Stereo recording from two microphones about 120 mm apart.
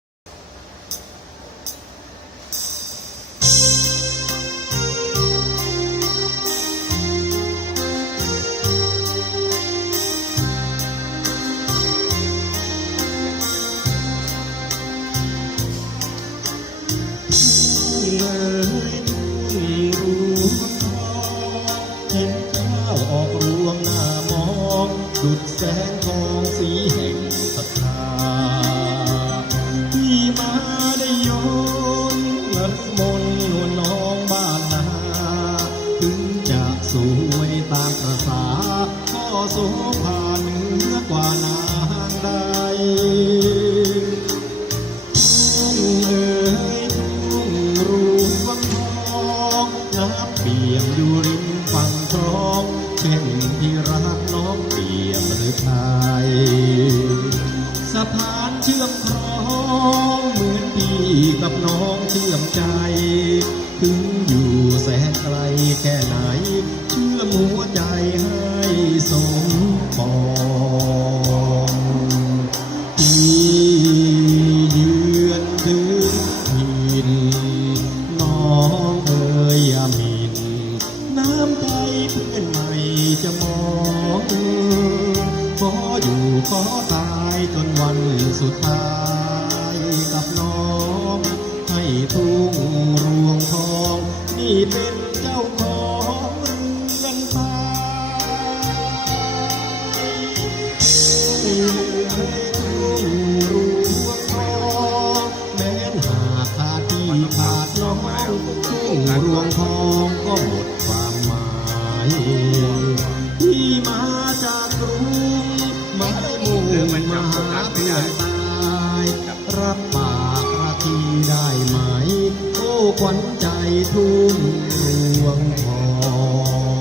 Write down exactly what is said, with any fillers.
ดุจแสงทองสีแห่งศรัทธาที่มาได้ย้อนนัดมนต์นวลน้องบ้านนาถึงจะสวยตามประสาก็โสภาเหนือกว่านางใดทุ่งเอ๋ยทุ่งรูปทองน้ำเปี่ยมอยู่ริมฝั่งคลองเช่นที่รักน้องเปี่ยมหรือไทยสะพานเชื่อมครองเหมือนพี่กับน้องเชื่อมใจถึงอยู่แสนไกลแค่ไหนเชื่อมหัวใจให้สมปองที่ยืนถึงถิ่นน้องเอ๋ยอย่าหมิ่นน้ำใจเพื่อนใหม่จะมองขออยู่ขอตายจนวันสุดท้ายกับน้องให้ทุ่งรวงทองนี่เป็นเจ้าของเรือนไทยทุ่งรวงทองแม้นหากขาดที่ขาดน้องทุ่งรวงทองก็หมดความหมายที่มาจากกรุงมาได้มุ่งมาหาเพื่อนตายรับปากราทีได้ไหมโอ้ขวัญใจทุ่งรวงทอง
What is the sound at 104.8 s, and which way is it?
Music, 20° right (ahead or behind).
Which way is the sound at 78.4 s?
20° right (ahead or behind).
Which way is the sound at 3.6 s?
20° right (ahead or behind).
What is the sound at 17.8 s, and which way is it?
Music, 25° right (ahead or behind).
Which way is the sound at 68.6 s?
20° right (ahead or behind).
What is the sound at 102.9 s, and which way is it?
Music, 25° right (ahead or behind).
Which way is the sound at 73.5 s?
65° right (ahead or behind).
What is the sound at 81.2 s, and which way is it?
Music, 65° right (ahead or behind).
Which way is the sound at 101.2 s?
20° right (ahead or behind).